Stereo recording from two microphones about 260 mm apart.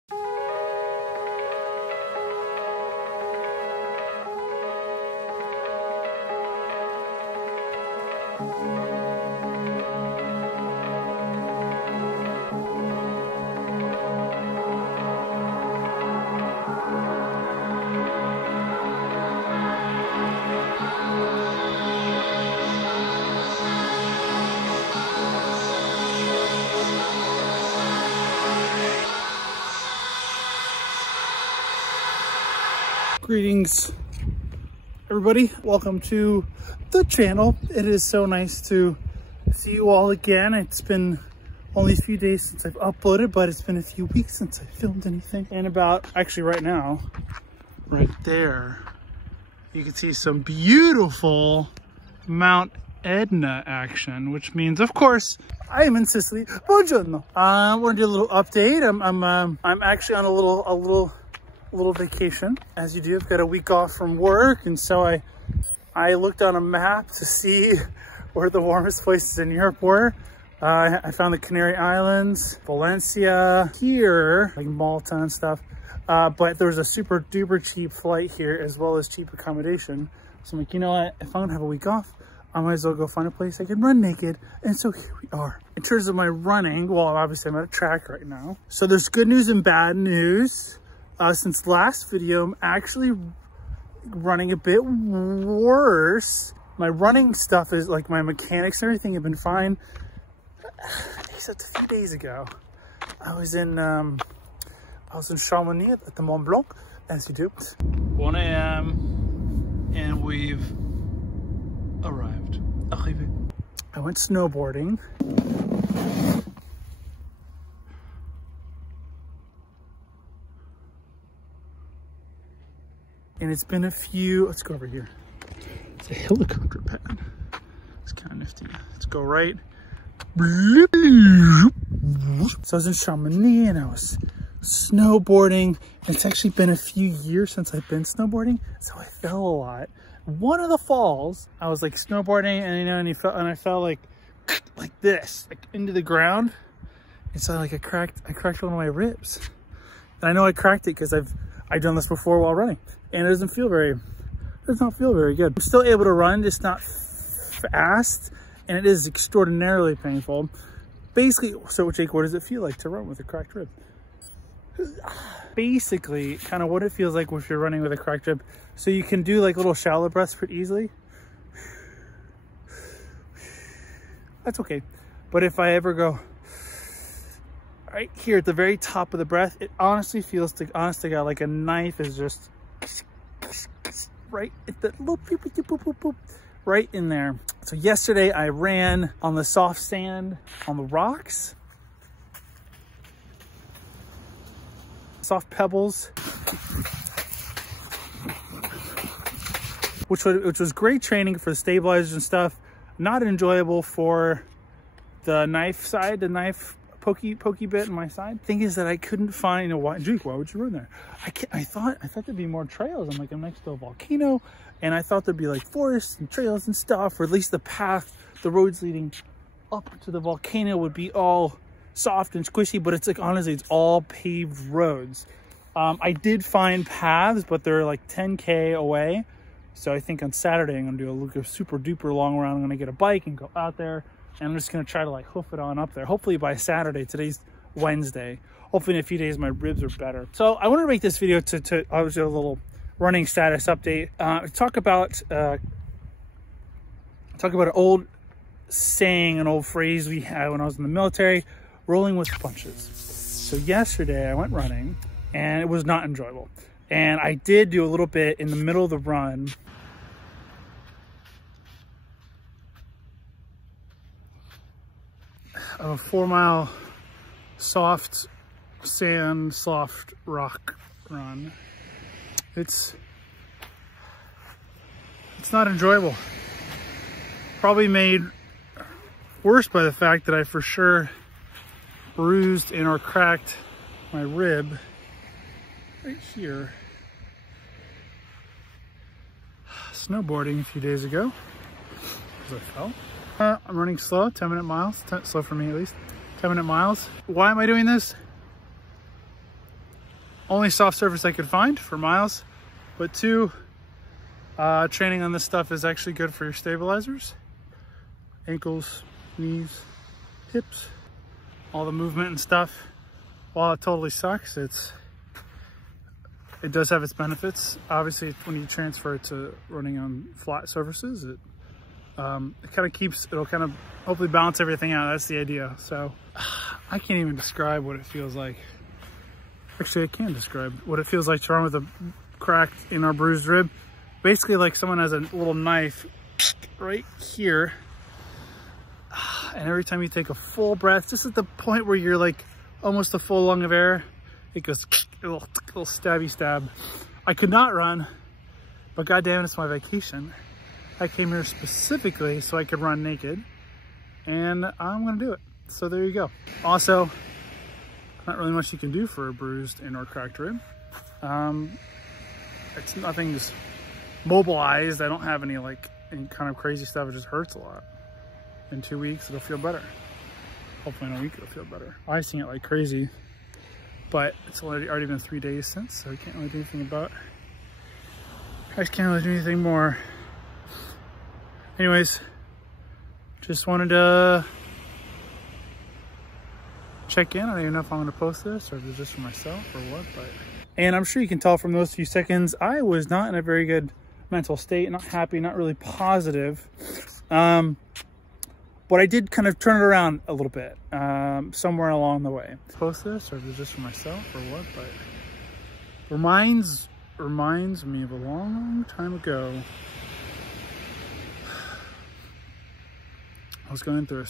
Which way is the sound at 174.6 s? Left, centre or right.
Centre.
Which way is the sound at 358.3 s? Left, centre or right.
Centre.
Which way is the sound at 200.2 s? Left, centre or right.
Centre.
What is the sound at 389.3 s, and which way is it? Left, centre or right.
Speech, left.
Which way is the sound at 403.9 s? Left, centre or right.
Left.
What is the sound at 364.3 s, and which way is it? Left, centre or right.
Speech, centre.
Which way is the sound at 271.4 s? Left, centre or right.
Right.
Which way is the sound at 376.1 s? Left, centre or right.
Left.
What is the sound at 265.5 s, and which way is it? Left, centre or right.
Speech, centre.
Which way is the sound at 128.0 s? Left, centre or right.
Centre.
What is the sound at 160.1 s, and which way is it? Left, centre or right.
Speech, right.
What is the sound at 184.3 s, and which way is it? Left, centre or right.
Speech, centre.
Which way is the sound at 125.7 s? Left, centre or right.
Right.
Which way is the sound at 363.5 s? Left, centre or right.
Left.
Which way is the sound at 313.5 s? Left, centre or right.
Centre.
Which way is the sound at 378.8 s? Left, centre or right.
Centre.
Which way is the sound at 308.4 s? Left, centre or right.
Centre.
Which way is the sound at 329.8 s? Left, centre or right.
Centre.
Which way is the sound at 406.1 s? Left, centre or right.
Centre.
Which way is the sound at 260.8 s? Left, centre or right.
Centre.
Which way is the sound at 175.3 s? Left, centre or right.
Centre.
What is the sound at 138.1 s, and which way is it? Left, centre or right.
Speech, centre.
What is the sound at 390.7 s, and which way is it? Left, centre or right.
Speech, centre.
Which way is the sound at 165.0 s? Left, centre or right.
Centre.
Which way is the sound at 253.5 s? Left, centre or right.
Centre.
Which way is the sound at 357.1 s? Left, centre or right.
Left.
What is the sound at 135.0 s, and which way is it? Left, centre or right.
Speech, right.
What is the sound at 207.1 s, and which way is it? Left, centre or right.
Speech, centre.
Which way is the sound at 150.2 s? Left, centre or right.
Centre.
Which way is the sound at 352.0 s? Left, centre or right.
Centre.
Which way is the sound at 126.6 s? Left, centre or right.
Centre.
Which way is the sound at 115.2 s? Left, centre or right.
Centre.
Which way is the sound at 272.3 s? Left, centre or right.
Centre.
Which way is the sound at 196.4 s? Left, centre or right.
Centre.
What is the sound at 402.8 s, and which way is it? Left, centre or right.
Speech, centre.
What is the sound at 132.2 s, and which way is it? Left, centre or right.
Speech, right.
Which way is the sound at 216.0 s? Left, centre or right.
Centre.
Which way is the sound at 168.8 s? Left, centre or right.
Centre.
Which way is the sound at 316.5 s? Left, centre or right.
Centre.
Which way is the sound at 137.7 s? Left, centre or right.
Centre.